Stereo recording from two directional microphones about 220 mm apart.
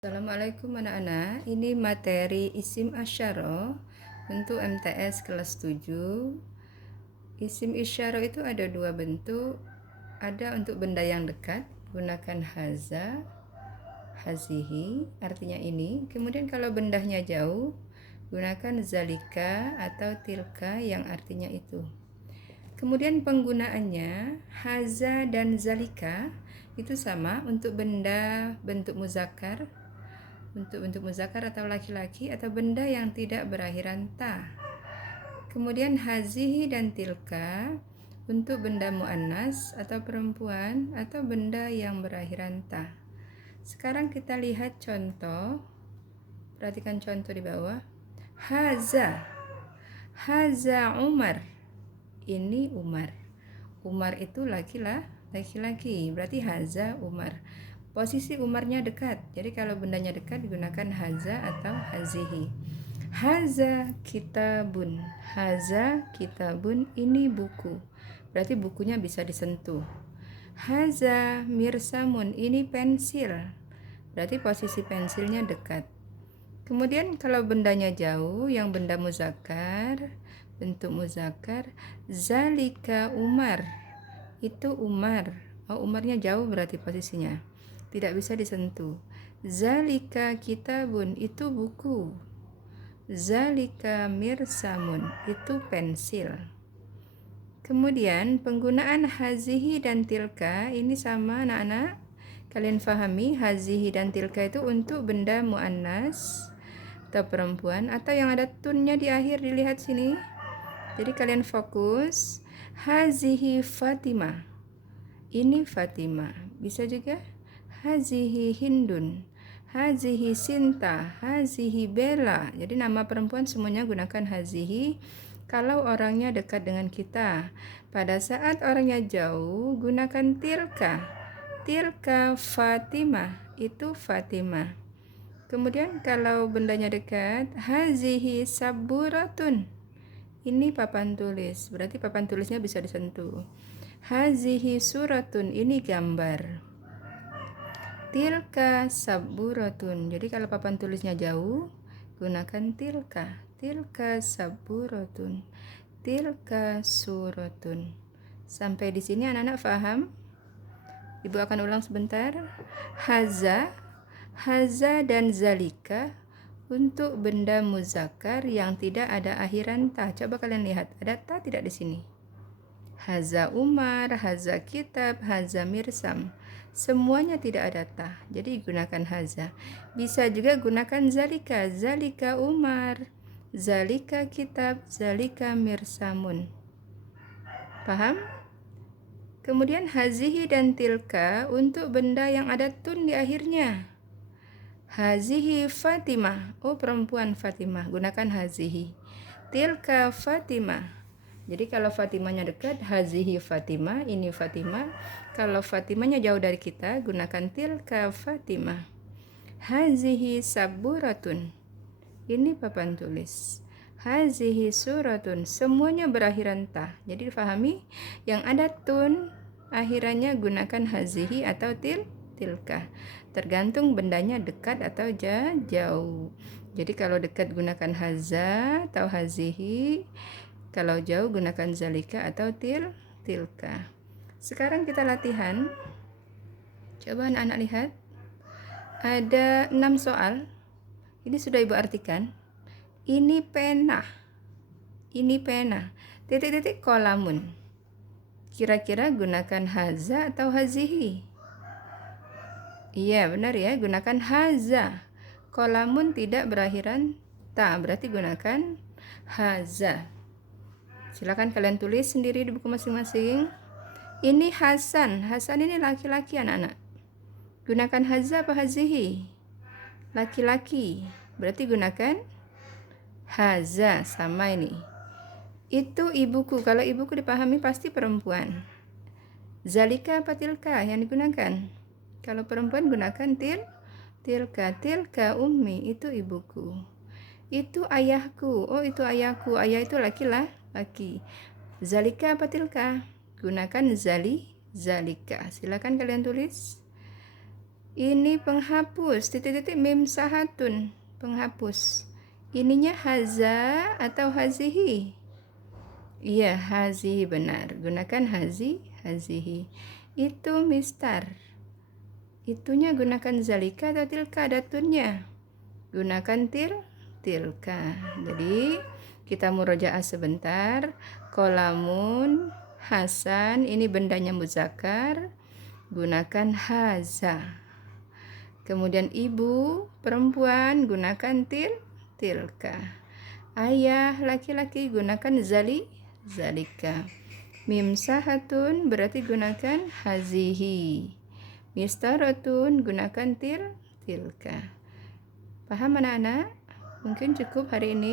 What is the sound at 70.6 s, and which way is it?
Speech, 50° right (ahead or behind).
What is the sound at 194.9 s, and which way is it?
A woman's voice, 50° right (ahead or behind).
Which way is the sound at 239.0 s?
50° right (ahead or behind).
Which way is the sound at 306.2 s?
50° right (ahead or behind).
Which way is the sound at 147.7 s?
50° right (ahead or behind).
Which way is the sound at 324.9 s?
50° right (ahead or behind).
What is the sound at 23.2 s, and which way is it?
A woman's voice, 50° right (ahead or behind).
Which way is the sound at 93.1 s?
50° right (ahead or behind).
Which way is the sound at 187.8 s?
50° right (ahead or behind).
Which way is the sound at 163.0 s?
50° right (ahead or behind).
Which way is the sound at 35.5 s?
45° right (ahead or behind).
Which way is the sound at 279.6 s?
50° right (ahead or behind).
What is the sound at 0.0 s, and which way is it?
A woman's voice, 50° right (ahead or behind).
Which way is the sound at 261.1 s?
50° right (ahead or behind).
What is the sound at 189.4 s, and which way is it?
A woman's voice, 50° right (ahead or behind).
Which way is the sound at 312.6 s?
50° right (ahead or behind).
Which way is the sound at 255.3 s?
50° right (ahead or behind).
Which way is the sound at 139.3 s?
50° right (ahead or behind).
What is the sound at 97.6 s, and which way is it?
A woman's voice, 50° right (ahead or behind).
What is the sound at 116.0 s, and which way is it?
A woman's voice, 50° right (ahead or behind).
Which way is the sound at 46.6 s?
50° right (ahead or behind).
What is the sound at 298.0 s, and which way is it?
Speech, 50° right (ahead or behind).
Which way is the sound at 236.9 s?
50° right (ahead or behind).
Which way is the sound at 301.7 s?
50° right (ahead or behind).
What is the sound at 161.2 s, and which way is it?
Speech, 50° right (ahead or behind).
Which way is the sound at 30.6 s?
45° right (ahead or behind).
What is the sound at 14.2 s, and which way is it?
A woman's voice, 50° right (ahead or behind).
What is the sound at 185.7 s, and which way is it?
A woman's voice, 50° right (ahead or behind).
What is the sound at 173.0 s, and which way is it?
A woman's voice, 50° right (ahead or behind).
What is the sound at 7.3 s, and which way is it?
A woman's voice, 45° right (ahead or behind).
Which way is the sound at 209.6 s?
50° right (ahead or behind).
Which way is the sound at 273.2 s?
50° right (ahead or behind).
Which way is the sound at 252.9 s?
50° right (ahead or behind).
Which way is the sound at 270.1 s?
50° right (ahead or behind).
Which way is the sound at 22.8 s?
50° right (ahead or behind).